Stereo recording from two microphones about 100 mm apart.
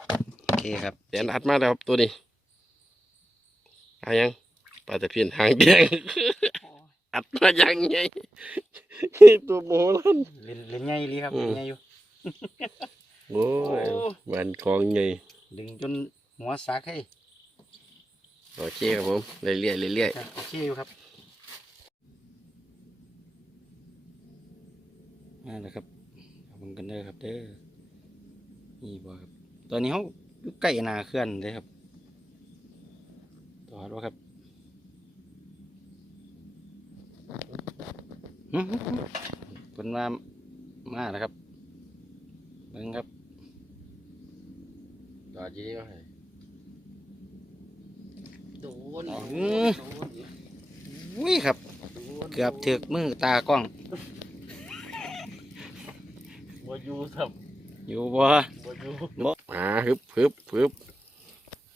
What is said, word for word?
โอเคครับเดี๋ยวอัดมาแล้วครับตัวนี้เอายังปลาตะเพียนหางแดงอัดมาอย่างไงตัวโมลันเล่นเล่นไงลีครับเล่นไงอยู่โอ้ยมันคลองไงดึงจนหัวสักให้โอเคครับผมเรื่อยเรื่อยเรื่อยโอเคอยู่ครับนั่นแหละครับมึงกันเด้อครับเด้อนี่บ่ครับตอนนี้เขาอยู่ใกล้นาเคลื่อนเลยครับต่อว่าครับเป็นมามาแล้วครับมึงครับต่อจีก็ให้โดนวิ่งครับเกือบถึกมือตากล้องบ่อยู่ครับอยู่บ่บ่อยู่บ่มาฮึบฮึบฮึบ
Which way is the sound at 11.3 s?
Centre (ahead or behind).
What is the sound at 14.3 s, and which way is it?
Speech, 25° right (ahead or behind).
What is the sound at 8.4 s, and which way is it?
Speech, 15° right (ahead or behind).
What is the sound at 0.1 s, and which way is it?
Speech, 5° left (ahead or behind).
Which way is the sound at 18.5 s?
Centre (ahead or behind).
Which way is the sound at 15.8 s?
5° left (ahead or behind).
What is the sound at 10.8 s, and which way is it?
Speech, 10° left (ahead or behind).